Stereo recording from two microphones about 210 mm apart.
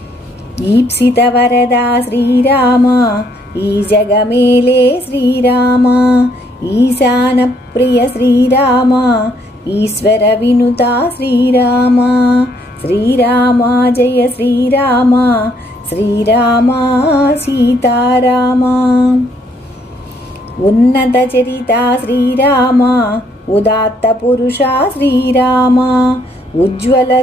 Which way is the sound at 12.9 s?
50° left (ahead or behind).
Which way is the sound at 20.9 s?
50° left (ahead or behind).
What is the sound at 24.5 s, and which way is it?
Music, 50° left (ahead or behind).